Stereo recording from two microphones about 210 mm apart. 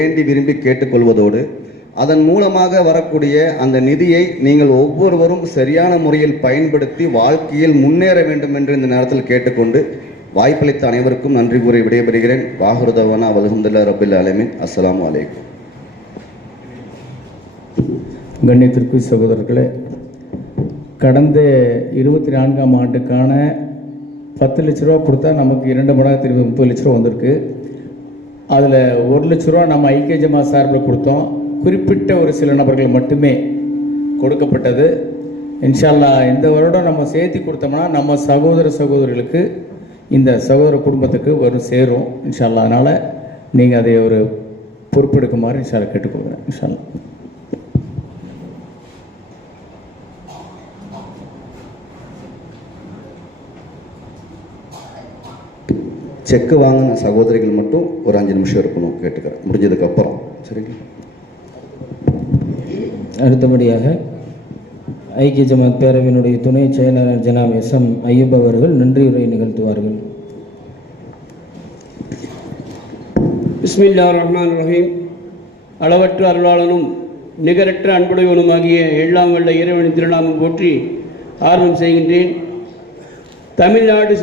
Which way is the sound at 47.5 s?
50° left (ahead or behind).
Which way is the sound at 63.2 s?
45° left (ahead or behind).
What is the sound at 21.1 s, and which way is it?
Speech, 50° left (ahead or behind).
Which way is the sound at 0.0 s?
50° left (ahead or behind).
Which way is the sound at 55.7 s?
50° left (ahead or behind).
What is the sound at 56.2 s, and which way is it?
A man's voice, 50° left (ahead or behind).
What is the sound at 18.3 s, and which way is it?
A man's voice, 50° left (ahead or behind).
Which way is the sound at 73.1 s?
50° left (ahead or behind).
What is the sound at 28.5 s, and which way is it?
Speech, 50° left (ahead or behind).